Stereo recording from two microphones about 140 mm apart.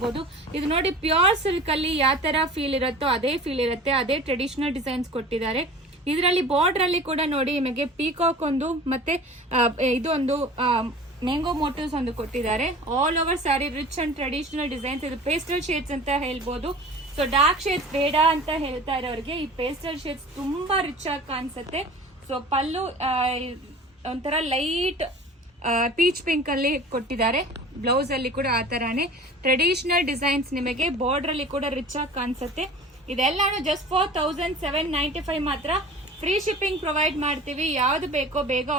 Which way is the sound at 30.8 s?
50° right (ahead or behind).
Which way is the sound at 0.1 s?
40° right (ahead or behind).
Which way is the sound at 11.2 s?
30° right (ahead or behind).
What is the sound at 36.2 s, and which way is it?
A woman's voice, 55° right (ahead or behind).